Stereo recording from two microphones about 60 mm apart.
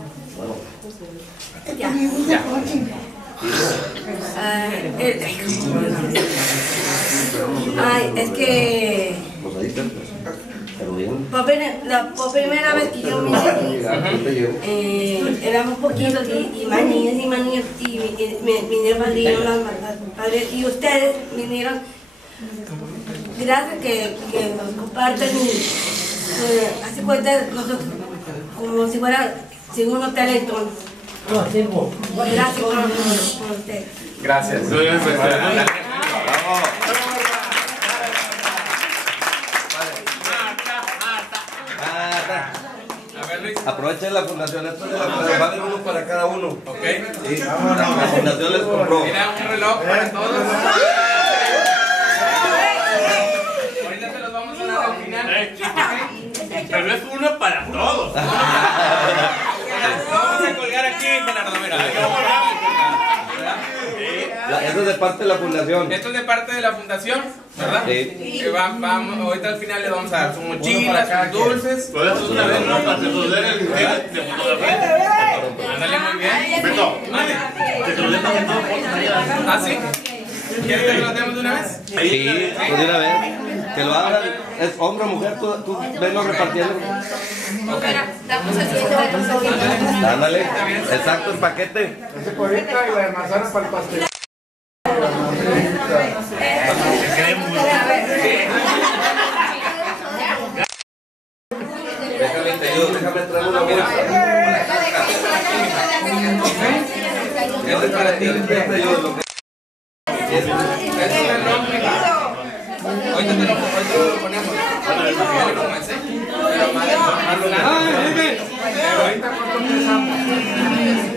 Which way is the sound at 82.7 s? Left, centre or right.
Centre.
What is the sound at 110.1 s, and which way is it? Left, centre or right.
Speech, centre.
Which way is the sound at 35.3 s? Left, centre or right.
Centre.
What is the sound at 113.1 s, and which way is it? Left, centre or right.
Speech, centre.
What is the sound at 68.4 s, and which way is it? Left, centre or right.
A man's voice, centre.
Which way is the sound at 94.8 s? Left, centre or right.
Centre.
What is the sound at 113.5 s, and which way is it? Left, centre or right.
Speech, centre.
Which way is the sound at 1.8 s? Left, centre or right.
Centre.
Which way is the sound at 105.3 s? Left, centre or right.
Centre.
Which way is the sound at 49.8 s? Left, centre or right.
Centre.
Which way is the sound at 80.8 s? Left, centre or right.
Centre.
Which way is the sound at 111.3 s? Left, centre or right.
Centre.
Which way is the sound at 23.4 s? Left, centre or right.
Centre.